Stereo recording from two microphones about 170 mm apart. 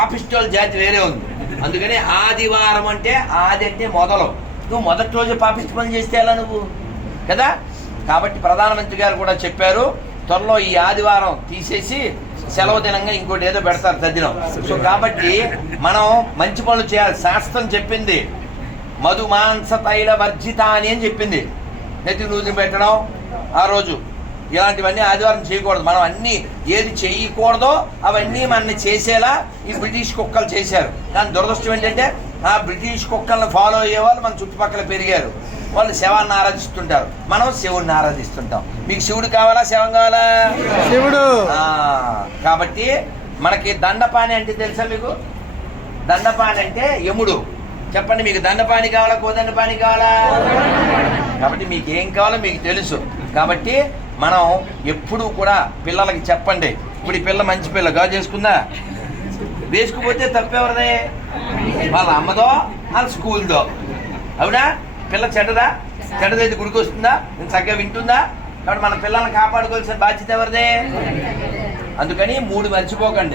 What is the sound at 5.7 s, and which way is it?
A man's voice, 10° left (ahead or behind).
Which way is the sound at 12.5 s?
10° left (ahead or behind).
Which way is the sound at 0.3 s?
75° left (ahead or behind).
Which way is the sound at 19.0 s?
15° left (ahead or behind).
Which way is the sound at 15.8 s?
15° left (ahead or behind).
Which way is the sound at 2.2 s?
55° left (ahead or behind).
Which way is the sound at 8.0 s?
10° left (ahead or behind).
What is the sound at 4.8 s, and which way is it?
A man's voice, 30° left (ahead or behind).